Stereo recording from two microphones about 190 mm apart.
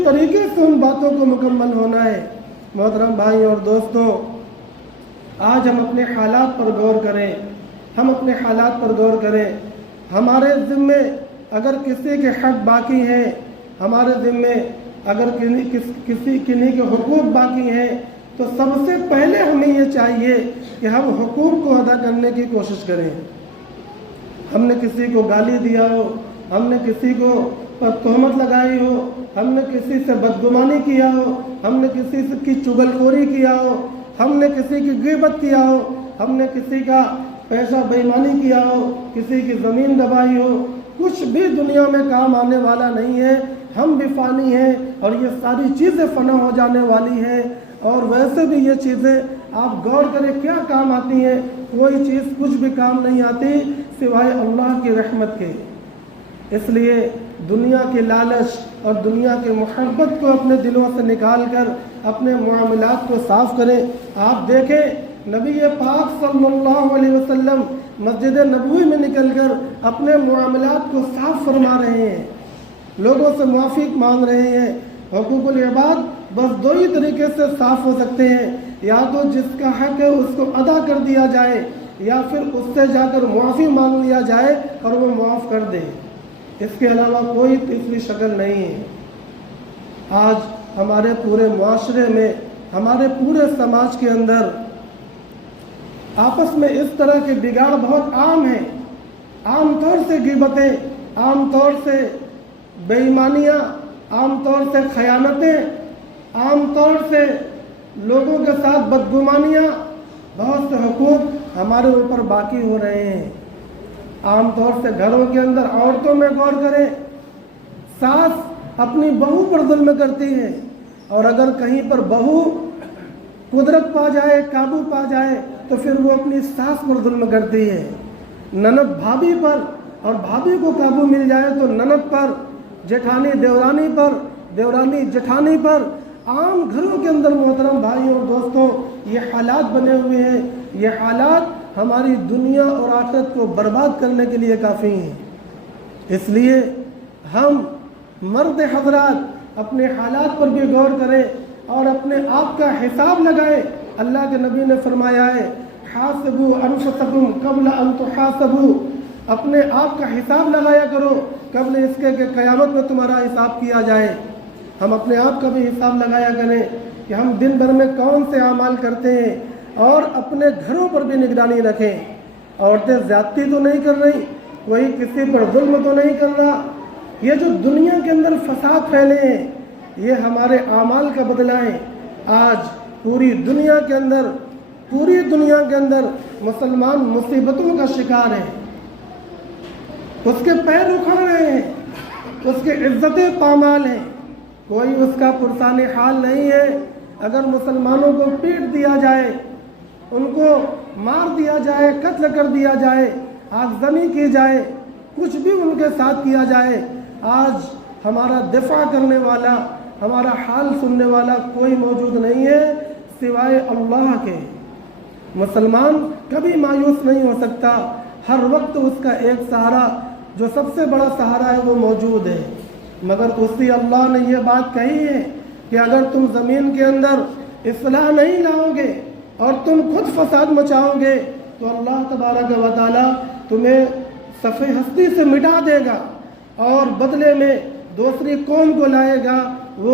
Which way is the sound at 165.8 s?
55° right (ahead or behind).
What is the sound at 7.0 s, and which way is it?
A man's voice, 50° right (ahead or behind).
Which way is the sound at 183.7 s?
70° right (ahead or behind).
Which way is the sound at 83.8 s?
65° right (ahead or behind).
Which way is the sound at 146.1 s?
60° right (ahead or behind).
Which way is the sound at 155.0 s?
70° right (ahead or behind).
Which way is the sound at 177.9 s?
60° right (ahead or behind).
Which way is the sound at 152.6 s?
65° right (ahead or behind).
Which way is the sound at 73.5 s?
65° right (ahead or behind).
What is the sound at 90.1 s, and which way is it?
Speech, 50° right (ahead or behind).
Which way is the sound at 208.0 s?
65° right (ahead or behind).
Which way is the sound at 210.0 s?
60° right (ahead or behind).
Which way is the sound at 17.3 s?
60° right (ahead or behind).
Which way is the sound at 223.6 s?
70° right (ahead or behind).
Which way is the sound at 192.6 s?
55° right (ahead or behind).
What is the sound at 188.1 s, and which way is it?
A man's voice, 55° right (ahead or behind).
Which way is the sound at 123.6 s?
65° right (ahead or behind).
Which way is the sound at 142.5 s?
60° right (ahead or behind).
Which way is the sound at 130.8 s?
60° right (ahead or behind).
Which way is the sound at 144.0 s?
60° right (ahead or behind).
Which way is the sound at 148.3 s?
70° right (ahead or behind).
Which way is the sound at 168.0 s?
65° right (ahead or behind).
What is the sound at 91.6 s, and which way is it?
A man's voice, 70° right (ahead or behind).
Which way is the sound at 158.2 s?
55° right (ahead or behind).